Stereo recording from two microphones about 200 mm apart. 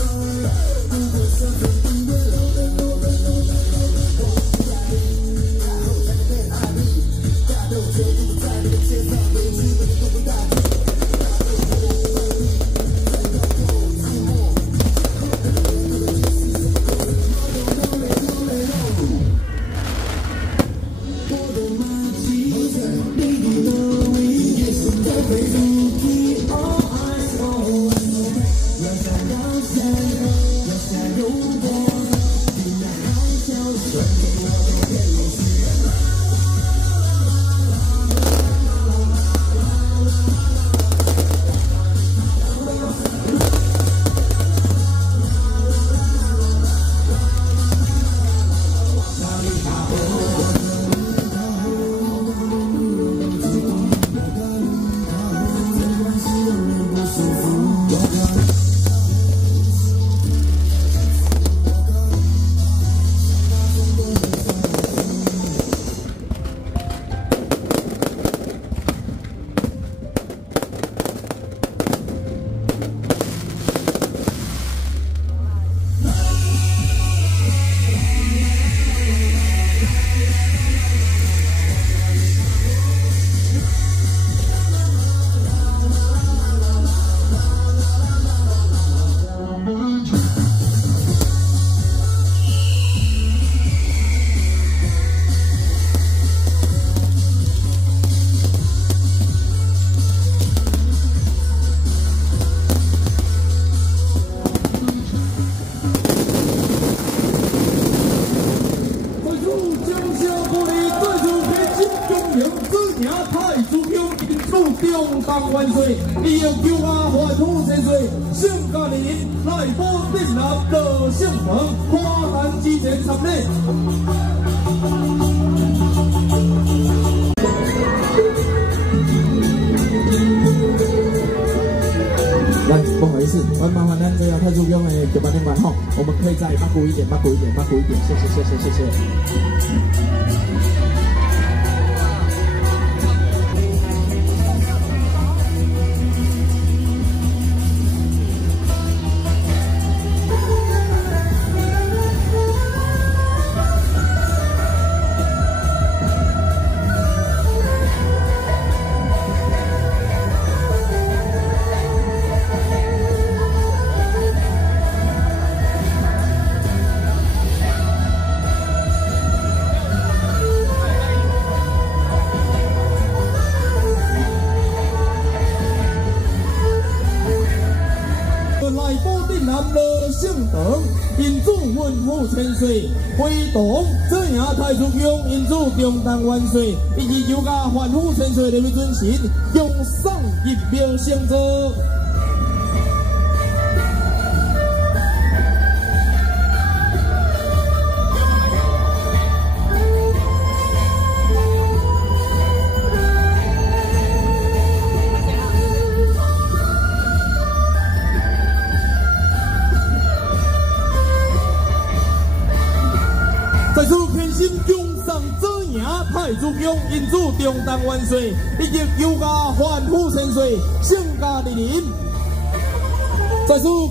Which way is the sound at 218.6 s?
15° right (ahead or behind).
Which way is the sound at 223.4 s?
30° right (ahead or behind).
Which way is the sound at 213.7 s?
15° right (ahead or behind).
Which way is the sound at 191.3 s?
30° right (ahead or behind).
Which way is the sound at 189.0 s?
20° right (ahead or behind).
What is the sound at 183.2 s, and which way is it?
A man's voice, 10° left (ahead or behind).